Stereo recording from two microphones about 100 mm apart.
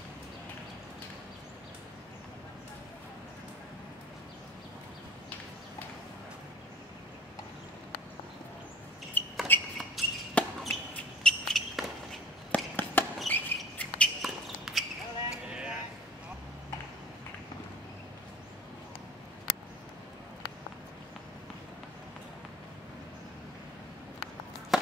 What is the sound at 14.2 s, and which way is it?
Basketball bounce, centre (ahead or behind).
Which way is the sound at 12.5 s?
20° left (ahead or behind).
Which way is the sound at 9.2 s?
20° left (ahead or behind).